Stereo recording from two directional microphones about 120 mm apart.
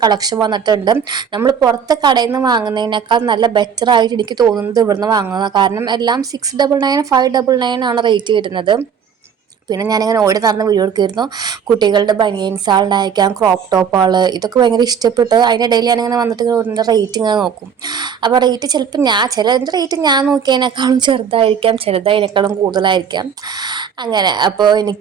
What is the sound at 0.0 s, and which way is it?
A woman's voice, 35° right (ahead or behind).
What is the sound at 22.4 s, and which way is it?
A woman's voice, 35° right (ahead or behind).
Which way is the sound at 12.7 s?
40° right (ahead or behind).